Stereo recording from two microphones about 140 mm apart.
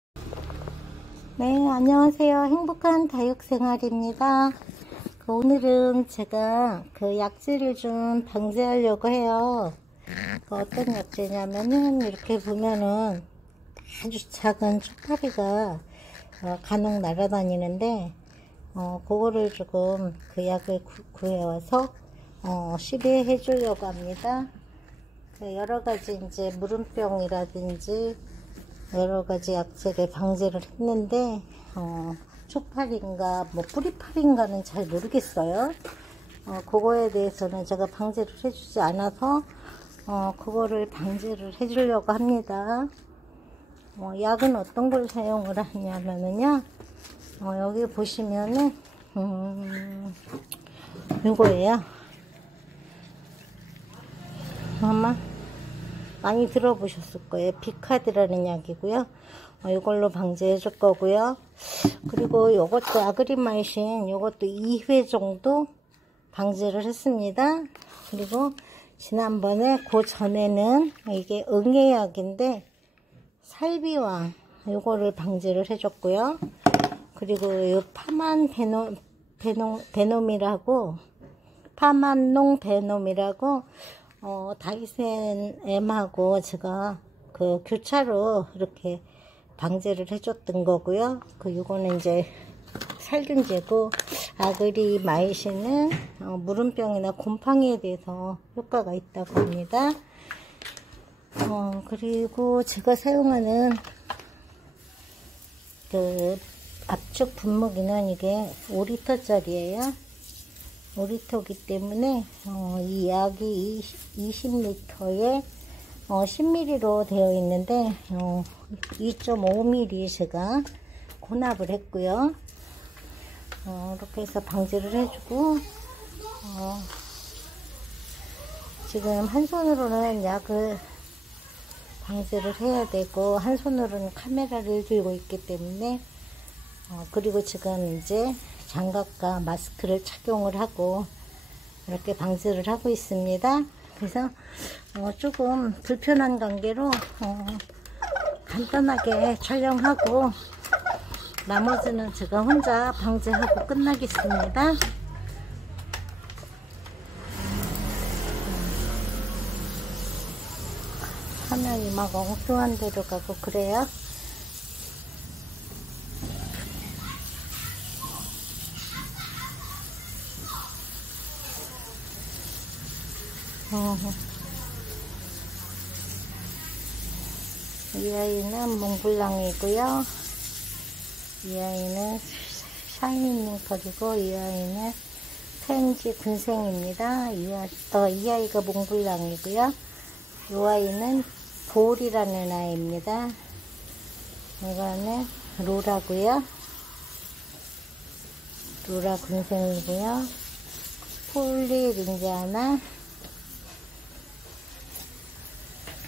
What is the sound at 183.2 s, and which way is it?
Speech, centre (ahead or behind).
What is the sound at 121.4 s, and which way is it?
Speech, 20° right (ahead or behind).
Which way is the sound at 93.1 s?
15° right (ahead or behind).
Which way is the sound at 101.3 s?
Centre (ahead or behind).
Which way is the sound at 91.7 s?
15° right (ahead or behind).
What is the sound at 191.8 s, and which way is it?
Speech, 5° left (ahead or behind).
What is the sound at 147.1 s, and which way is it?
Speech, 25° right (ahead or behind).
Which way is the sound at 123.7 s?
15° right (ahead or behind).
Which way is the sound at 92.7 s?
25° right (ahead or behind).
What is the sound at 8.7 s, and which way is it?
Speech, 20° left (ahead or behind).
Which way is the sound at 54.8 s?
Centre (ahead or behind).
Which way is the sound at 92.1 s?
Centre (ahead or behind).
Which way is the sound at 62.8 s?
20° right (ahead or behind).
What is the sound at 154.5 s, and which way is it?
A woman's voice, centre (ahead or behind).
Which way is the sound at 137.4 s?
Centre (ahead or behind).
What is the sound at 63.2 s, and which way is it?
Speech, 5° right (ahead or behind).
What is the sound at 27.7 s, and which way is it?
Speech, 20° left (ahead or behind).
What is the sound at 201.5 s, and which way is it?
Speech, centre (ahead or behind).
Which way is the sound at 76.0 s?
15° right (ahead or behind).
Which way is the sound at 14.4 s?
10° left (ahead or behind).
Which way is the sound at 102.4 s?
20° right (ahead or behind).